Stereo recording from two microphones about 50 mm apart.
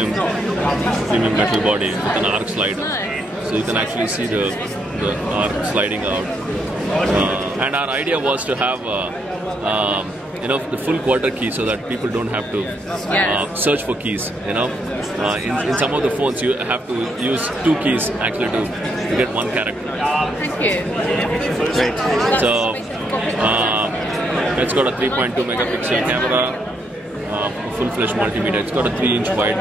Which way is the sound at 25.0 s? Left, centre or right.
Right.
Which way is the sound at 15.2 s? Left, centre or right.
Centre.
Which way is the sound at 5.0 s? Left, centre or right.
Right.